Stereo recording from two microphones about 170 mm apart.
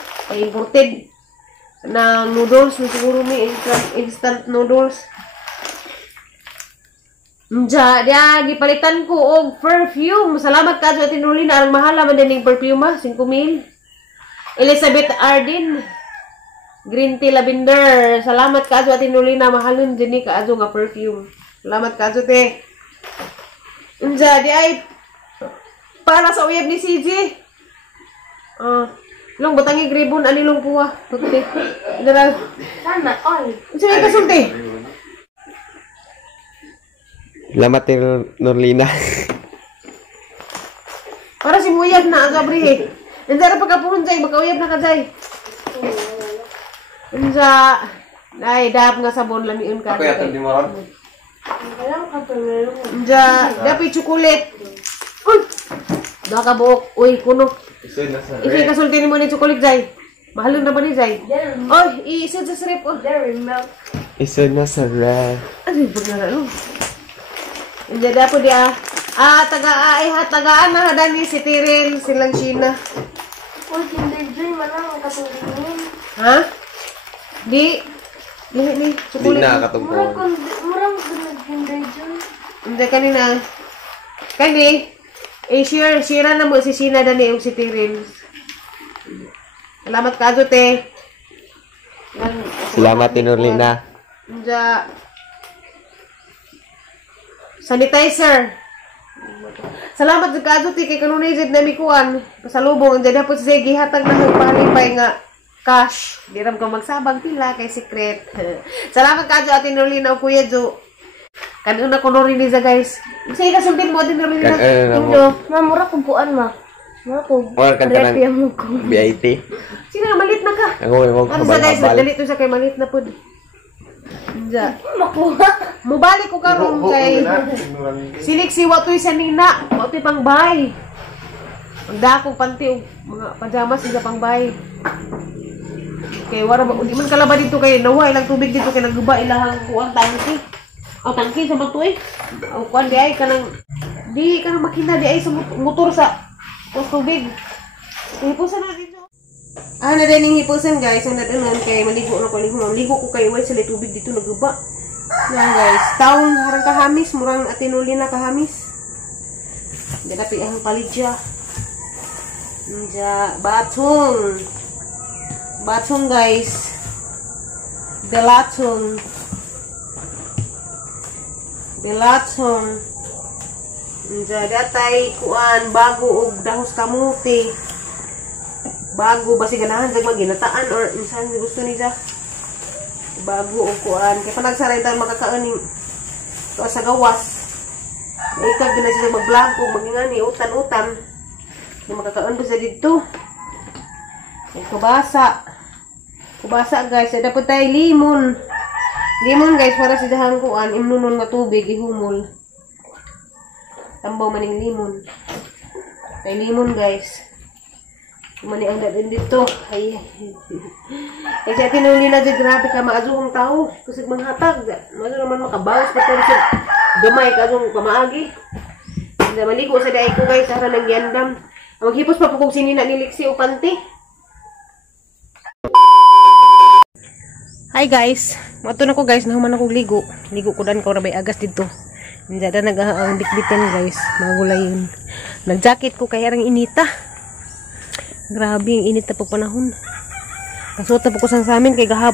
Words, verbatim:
imported na noodles na siguro may instant, instant noodles. Diya, diya, gipalitan ko og perfume. Salamat ka sa tinuli na ang mahal naman din yung perfume ha, five mil. Elizabeth Arden, green tea lavender. Salamat ka sa tinuli na mahalon din ka azo nga perfume. Salamat ka sa te. Diya, diya, para sa uyab ni C J. Ah, uh, long batangi gribon ani long puwa. Tuti. Dara. Sana all. Sige ka sulti. Salamat ni Norlina. Para si Muyab na agabri. Ndara pagkapuhon jay baka uyab na ka jay. Unsa nay dap nga sabon lamiun ka. Ako yatan di moron. Kaya ka pamelo. Unsa dapi chocolate. Uy. Baka buok. Uy kuno. Isi kasulti mo ni chocolate jay. Mahalon na ba ni jay? Oy, i-isod sa rep oh. Dairy milk. Isod na sa rep. Ano yung paglalalo? Hindi dapo dia. Ah, taga ay ha tagaan na hada ni si Tiril silang China. Oy, hindi jay manang katulingin. Ha? Di Di ni chocolate. Di na katungko. Murang murang hindi jay. Hindi kanina. Kani eh, share, share na mo si Sina Dani yung si Tiril. Salamat ka, Azote. Salamat, Tinurlina. Diya. Sanitizer. Salamat ka, Azote. Kay kanunay dyan na mikuan. Pasalubong. Diya dapat siya gihatag na magpahalipay nga cash. Di ram ka magsabang pila kay secret. Salamat ka, Azote, Tinurlina o Kuya Jo. Kanina ko rin niya guys. Sige ka sundin mo din rin na. Ino, mamura kumpuan ma. Mura ko. Or kanta ng B I T. Sige na, malit na ka. Ako, ako, sa guys, nagdalito siya kay malit na po. Diya. Makuha. Mubalik ko karon kay silik si Watoy sa nina. Watoy pang bay. Magdakong panty o mga pajamas sa pang bay. Kay wala ba, di man kalaba dito kay nawa ilang tubig dito kay nagguba ilahang kuwang tangki. O tangki sa mato eh. O kuan di ay kanang di kanang makina di ay sa motor sa tubig. Hipusan na dito. Ah na din yung hipusan guys. Ang nadanan kay maligo na ko ligo. Maligo ko kay way sa tubig dito nagguba. Yan guys. Taon harang kahamis murang atinuli na kahamis. Di na pi ang palidya. Nja batong. Batong guys. Belatong. Belatong. Datay kuan bago og dahos kamuti. Bago basi ganahan sa maginataan or insan gusto niya. Bago og kuan kay panagsaray ta makakaaning to sa gawas. Ikaw gina sila mag-vlog kung magingani utan-utan. Kung makakaon ba sa dito. Ay kubasa. Kubasa guys, dapat tayo limon. Limon guys, para sa dahang kuan, imnunon nga tubig, ihumol. Tambaw maning limon. Kay limon guys. Kumani ang datin dito. Ay, ay siya tinuli na dyan, grabe ka maazuhong tao. Kasi manghatag. Mazo naman makabawas pa tayo siya. Gamay ka azong pamaagi. Hindi maligo sa dahi ko guys, sara ng yandam. Maghipos pa po kung sinina ni Lixie o Panty. Hi guys, mato na ko guys, nahuman ako ligo. Ligo ko dan ko rabay agas dito. Hindi na nag-aang bitbitan guys, magulay yun. Nag-jacket ko kaya rang inita. Grabe yung init na po panahon. Kasuot na po ko sa amin kay gahapon.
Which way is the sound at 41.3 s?
20° left (ahead or behind).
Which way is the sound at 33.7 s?
25° left (ahead or behind).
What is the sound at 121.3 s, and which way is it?
Speech, 15° left (ahead or behind).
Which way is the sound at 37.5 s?
45° left (ahead or behind).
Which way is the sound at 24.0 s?
25° left (ahead or behind).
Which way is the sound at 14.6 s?
25° left (ahead or behind).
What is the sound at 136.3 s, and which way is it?
A woman's voice, 20° left (ahead or behind).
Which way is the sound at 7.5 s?
20° left (ahead or behind).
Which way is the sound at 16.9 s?
25° left (ahead or behind).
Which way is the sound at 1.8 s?
25° left (ahead or behind).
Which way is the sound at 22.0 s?
25° left (ahead or behind).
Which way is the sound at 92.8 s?
40° left (ahead or behind).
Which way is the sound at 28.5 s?
25° left (ahead or behind).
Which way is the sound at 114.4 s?
50° left (ahead or behind).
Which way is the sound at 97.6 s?
25° left (ahead or behind).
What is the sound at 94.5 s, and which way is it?
A woman's voice, 25° left (ahead or behind).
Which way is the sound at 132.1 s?
20° left (ahead or behind).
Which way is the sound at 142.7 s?
25° left (ahead or behind).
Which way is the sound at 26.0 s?
25° left (ahead or behind).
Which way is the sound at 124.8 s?
35° right (ahead or behind).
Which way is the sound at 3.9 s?
25° left (ahead or behind).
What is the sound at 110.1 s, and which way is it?
A woman's voice, 20° left (ahead or behind).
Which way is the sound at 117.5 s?
40° left (ahead or behind).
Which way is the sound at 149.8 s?
25° left (ahead or behind).